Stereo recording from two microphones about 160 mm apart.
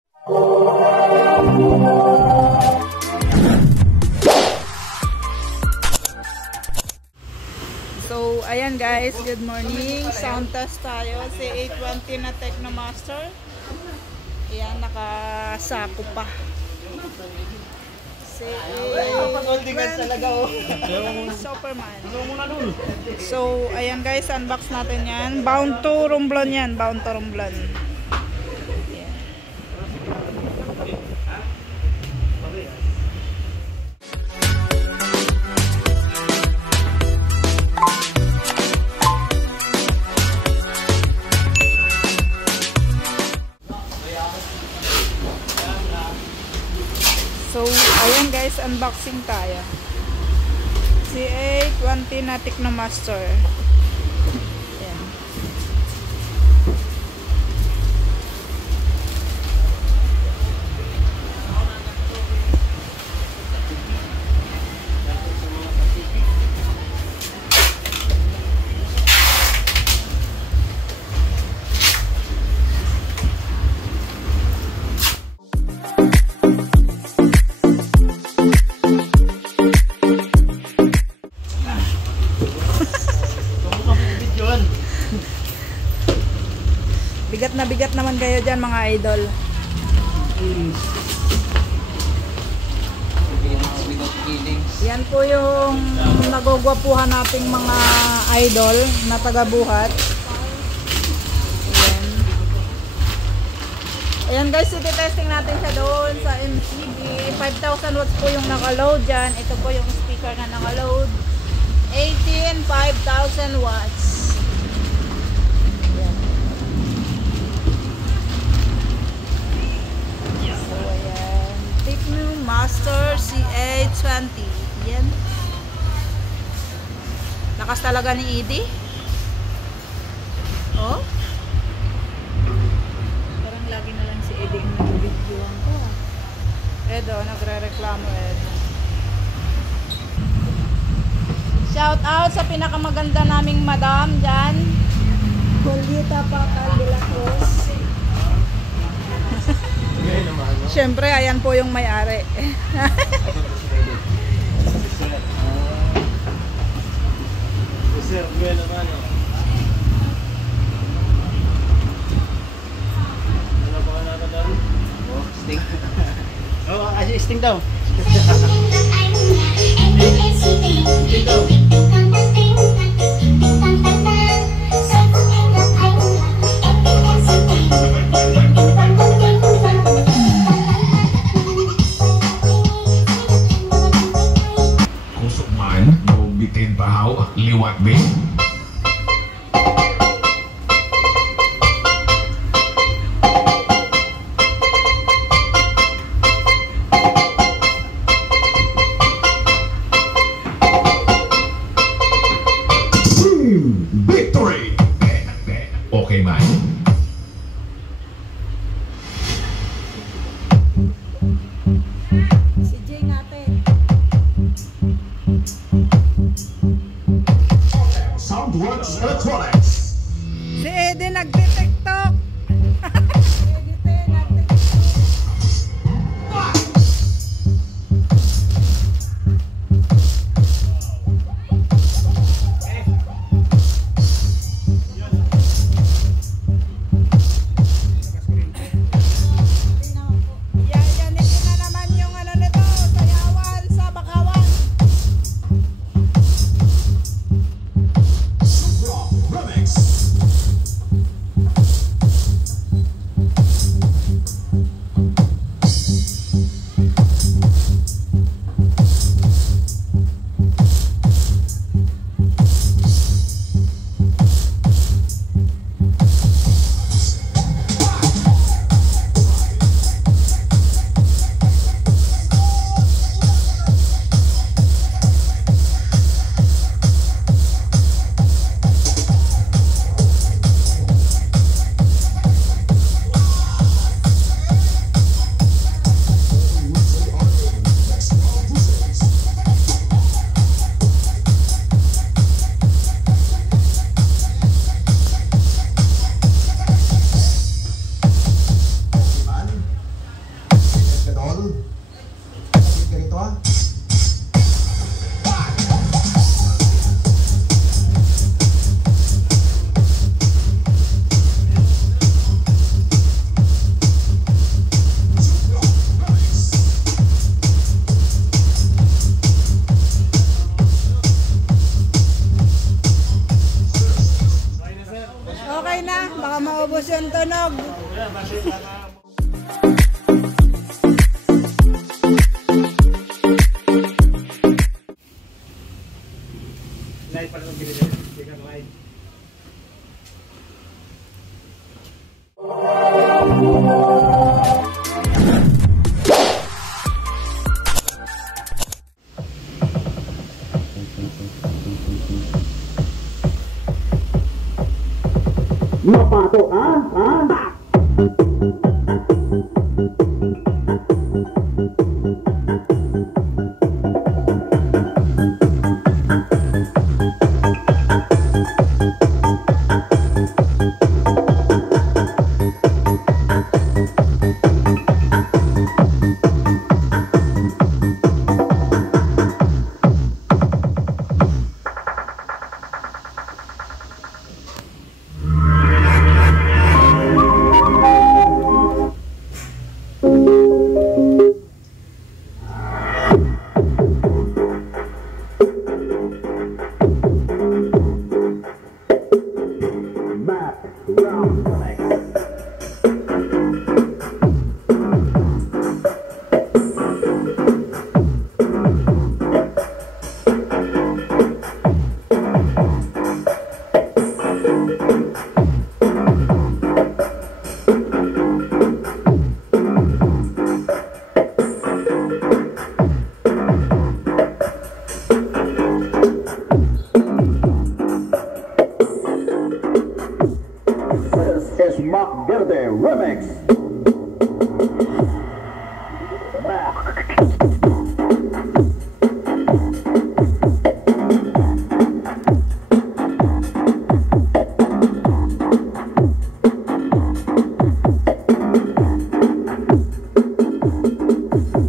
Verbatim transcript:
So, ayan guys, good morning. Sound test tayo. Si eight twenty na Technomaster. Ayan, nakasako pa. Si Superman. So, ayan guys, unbox natin yan. Bound to Romblon yan. Bound to Romblon. So, ayan guys, unboxing tayo. Si eight twenty na Technomaster. Ayan. Bigat na bigat naman kayo dyan mga idol. Yan po yung nagugwapuhan nating mga idol na taga-buhat. Ayan. Ayan guys, iti-testing natin siya doon sa M C B. five thousand watts po yung nakaload dyan. Ito po yung speaker na nakaload. eighteen, five thousand watts. Master C eight twenty. Yan. Lakas talaga ni Edie. Oh. Parang lagi na lang si Edie yung nag-videoan ko. Edo, nagre-reklamo Edo. Shout out sa pinakamaganda naming madam dyan. Julieta Pacal de la Cruz. Siyempre, ayan po yung may-ari. Sting. Oh, kasi sting daw. Sting daw. Bitin bahaw, liwat din. Victory! Okay, man. Si Jay natin. Soundworks Electronics. Si Eddie nagde-tiktok. Maubos yung tunog. Light pa lang binili. Bigyan light. Mapato, ah? Ah? Mark Verde Remix.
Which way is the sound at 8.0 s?
10° left (ahead or behind).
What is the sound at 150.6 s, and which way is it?
Speech, centre (ahead or behind).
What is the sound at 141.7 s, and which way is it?
A woman's voice, centre (ahead or behind).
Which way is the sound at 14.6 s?
5° left (ahead or behind).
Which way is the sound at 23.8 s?
5° right (ahead or behind).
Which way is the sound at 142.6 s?
5° right (ahead or behind).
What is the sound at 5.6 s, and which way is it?
Music, centre (ahead or behind).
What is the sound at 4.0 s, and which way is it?
Whip, centre (ahead or behind).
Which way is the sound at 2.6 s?
Centre (ahead or behind).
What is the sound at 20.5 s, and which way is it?
Speech, 55° left (ahead or behind).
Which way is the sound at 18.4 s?
20° left (ahead or behind).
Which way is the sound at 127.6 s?
5° right (ahead or behind).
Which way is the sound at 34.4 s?
Centre (ahead or behind).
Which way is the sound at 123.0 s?
Centre (ahead or behind).